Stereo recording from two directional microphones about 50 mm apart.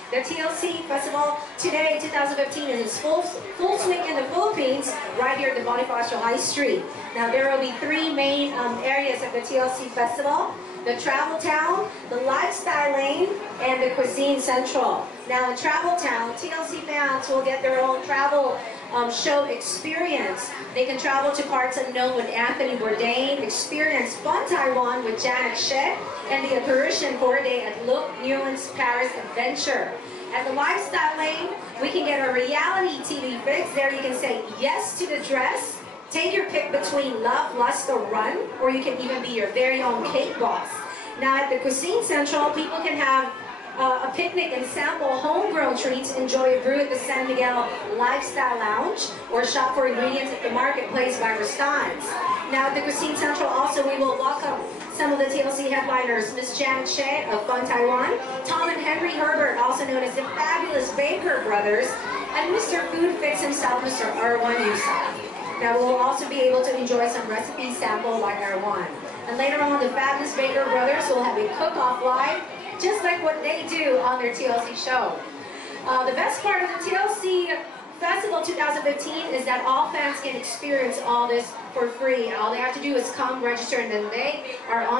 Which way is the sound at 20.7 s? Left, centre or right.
Right.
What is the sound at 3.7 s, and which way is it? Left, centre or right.
A woman's voice, right.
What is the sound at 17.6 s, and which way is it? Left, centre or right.
A woman's voice, centre.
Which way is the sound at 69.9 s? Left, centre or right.
Right.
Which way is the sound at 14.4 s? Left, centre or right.
Right.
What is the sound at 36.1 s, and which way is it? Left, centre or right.
A woman's voice, right.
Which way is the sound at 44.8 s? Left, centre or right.
Right.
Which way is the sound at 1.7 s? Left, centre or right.
Right.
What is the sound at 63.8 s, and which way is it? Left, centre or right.
A woman's voice, right.